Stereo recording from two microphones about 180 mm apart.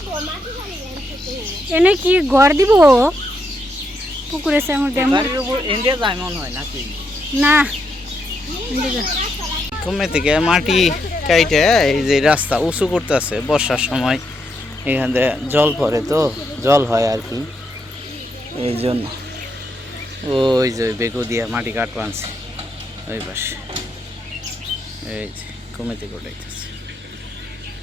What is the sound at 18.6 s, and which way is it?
Speech, 35° right (ahead or behind).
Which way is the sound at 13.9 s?
Centre (ahead or behind).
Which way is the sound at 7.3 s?
10° right (ahead or behind).